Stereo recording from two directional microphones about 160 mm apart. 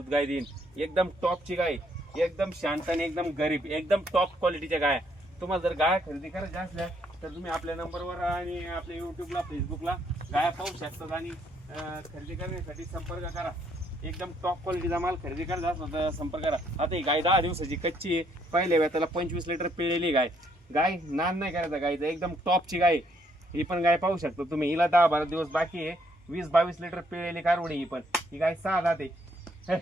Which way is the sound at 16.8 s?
40° right (ahead or behind).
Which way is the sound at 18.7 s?
30° right (ahead or behind).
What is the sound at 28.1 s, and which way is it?
Speech, 10° left (ahead or behind).